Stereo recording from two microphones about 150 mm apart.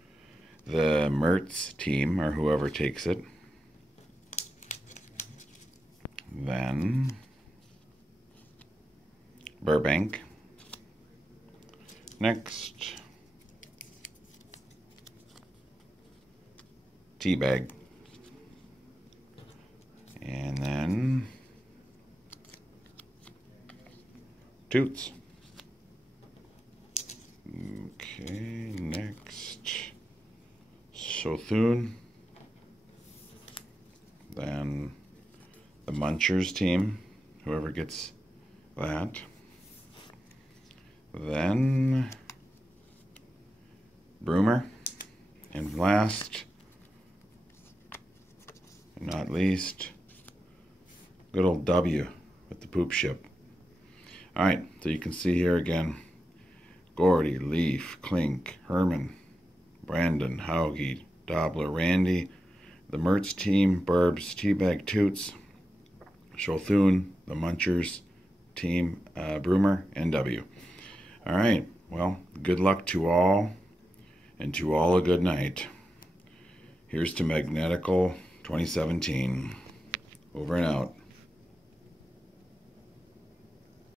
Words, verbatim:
the Mertz team, or whoever takes it, then Burbank, next Teabag, and then Toots. Okay, next Sothune, then the Munchers team, whoever gets that, then Broomer, and last and not least, good old W with the poop ship. Alright, so you can see here again, Gordy, Leaf, Klink, Herman, Brandon, Hauge, Dobler, Randy, the Mertz team, Burbs, Teabag, Toots, Sothune, the Munchers team, uh, Broomer, and W. Alright, well, good luck to all, and to all a good night. Here's to Magnetical twenty seventeen. Over and out.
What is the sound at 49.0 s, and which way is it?
Speech, centre (ahead or behind).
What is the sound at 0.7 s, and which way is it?
Speech, centre (ahead or behind).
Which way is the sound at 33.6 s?
35° left (ahead or behind).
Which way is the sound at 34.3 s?
5° left (ahead or behind).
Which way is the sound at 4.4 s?
55° left (ahead or behind).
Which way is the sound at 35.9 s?
5° left (ahead or behind).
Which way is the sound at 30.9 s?
5° left (ahead or behind).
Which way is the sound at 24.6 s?
10° left (ahead or behind).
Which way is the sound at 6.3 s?
5° right (ahead or behind).